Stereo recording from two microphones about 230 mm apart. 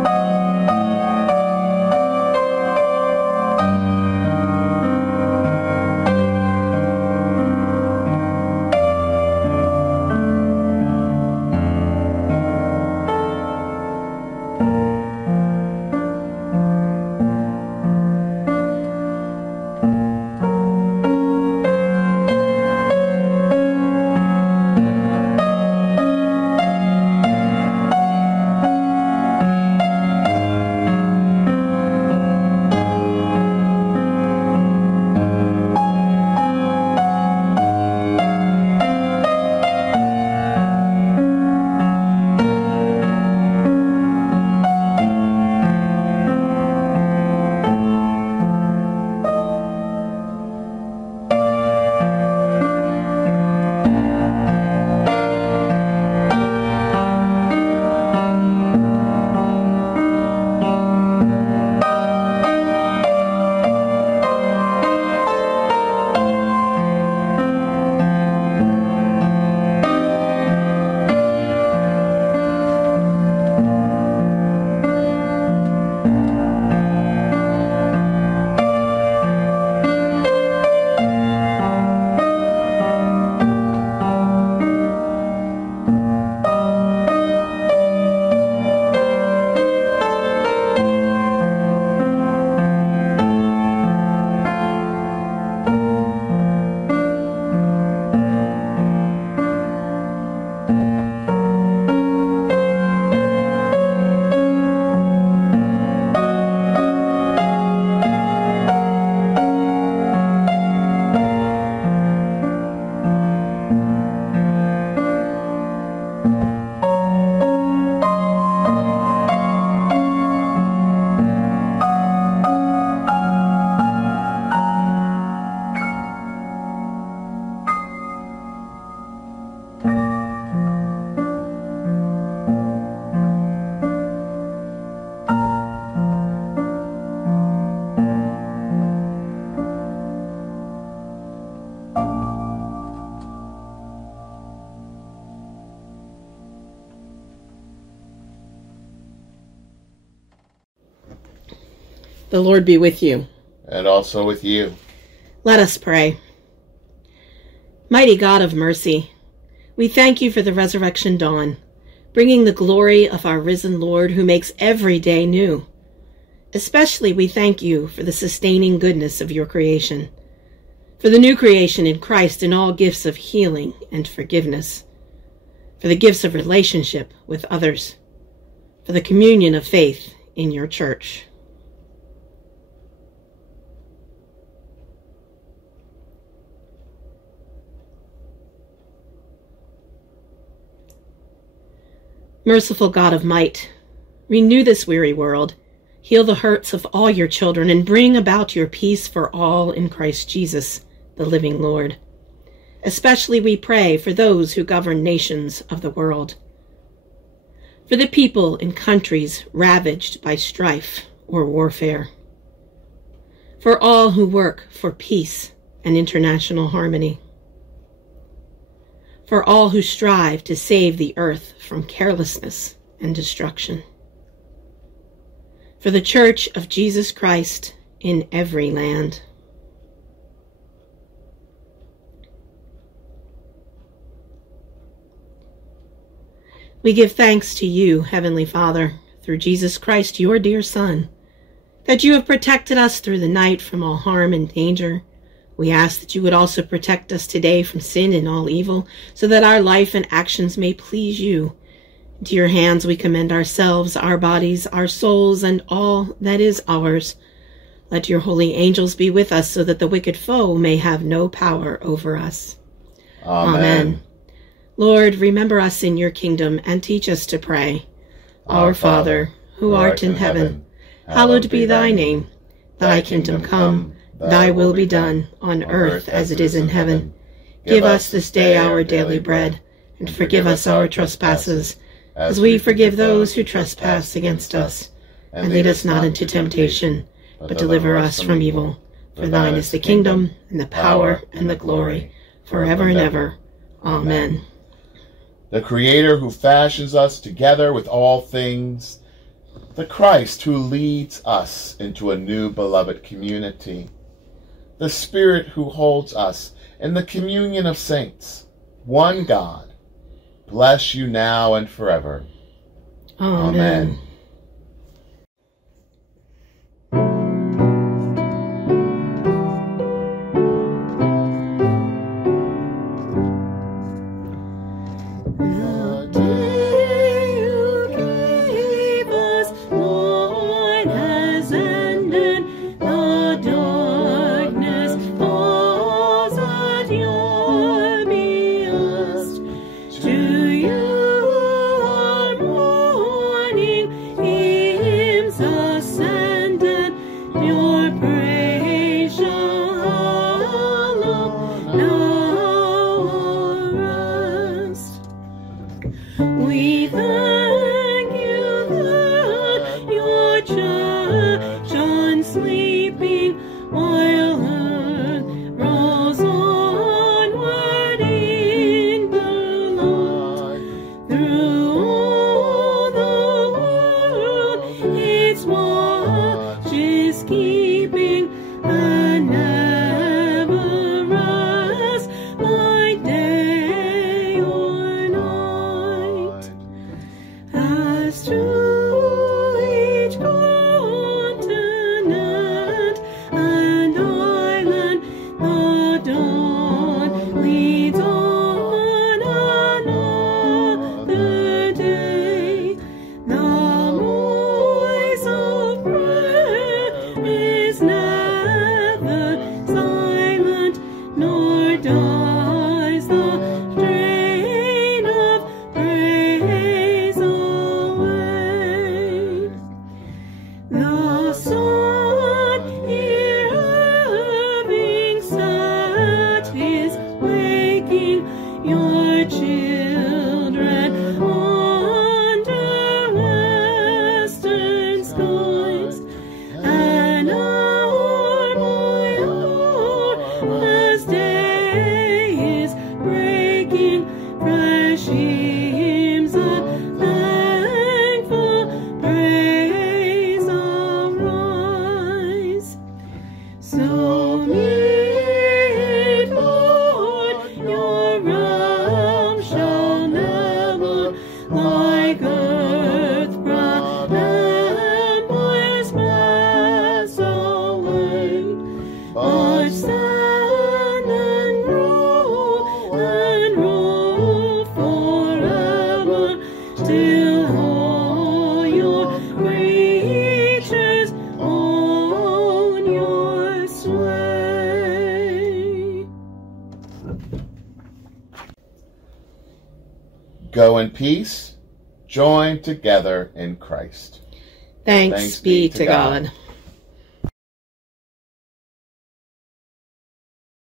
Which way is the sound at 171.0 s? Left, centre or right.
Right.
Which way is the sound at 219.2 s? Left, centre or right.
Right.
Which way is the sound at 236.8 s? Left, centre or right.
Right.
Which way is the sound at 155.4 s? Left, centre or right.
Right.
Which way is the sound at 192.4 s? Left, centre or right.
Right.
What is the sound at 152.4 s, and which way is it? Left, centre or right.
Speech, right.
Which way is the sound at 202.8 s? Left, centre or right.
Right.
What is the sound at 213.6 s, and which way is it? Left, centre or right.
Speech, right.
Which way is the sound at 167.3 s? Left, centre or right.
Right.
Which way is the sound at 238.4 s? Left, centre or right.
Right.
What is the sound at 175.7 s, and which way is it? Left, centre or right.
Speech, right.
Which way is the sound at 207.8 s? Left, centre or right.
Right.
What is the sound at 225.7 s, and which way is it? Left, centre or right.
Speech, right.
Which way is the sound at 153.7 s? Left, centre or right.
Left.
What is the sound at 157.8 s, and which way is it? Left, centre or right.
A man's voice, right.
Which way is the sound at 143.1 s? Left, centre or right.
Centre.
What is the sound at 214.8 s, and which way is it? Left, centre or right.
Speech, right.